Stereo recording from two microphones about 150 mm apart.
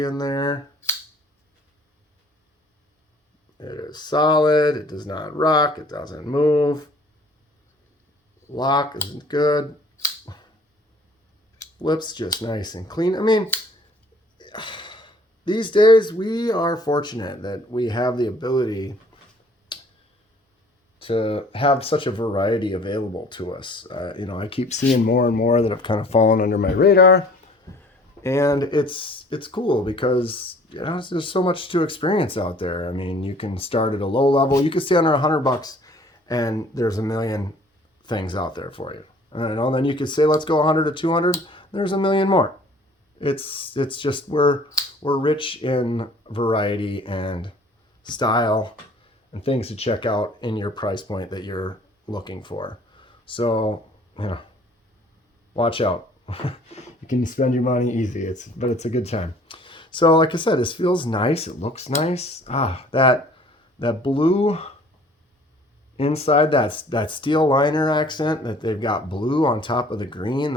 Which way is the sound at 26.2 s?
65° left (ahead or behind).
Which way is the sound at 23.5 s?
30° left (ahead or behind).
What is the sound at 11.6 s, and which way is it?
Speech, 30° left (ahead or behind).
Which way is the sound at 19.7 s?
30° left (ahead or behind).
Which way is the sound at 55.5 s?
35° left (ahead or behind).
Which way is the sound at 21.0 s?
40° left (ahead or behind).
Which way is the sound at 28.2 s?
20° left (ahead or behind).